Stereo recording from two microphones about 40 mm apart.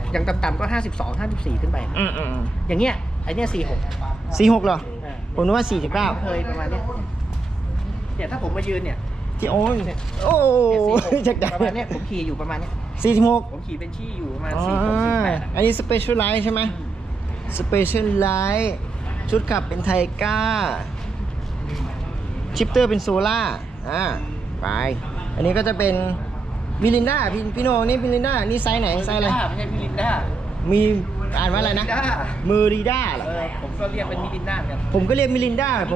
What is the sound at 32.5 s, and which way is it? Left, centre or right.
Speech, left.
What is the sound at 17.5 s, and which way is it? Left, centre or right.
Speech, left.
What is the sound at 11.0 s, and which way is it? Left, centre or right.
Speech, left.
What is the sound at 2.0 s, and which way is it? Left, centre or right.
A man's voice, left.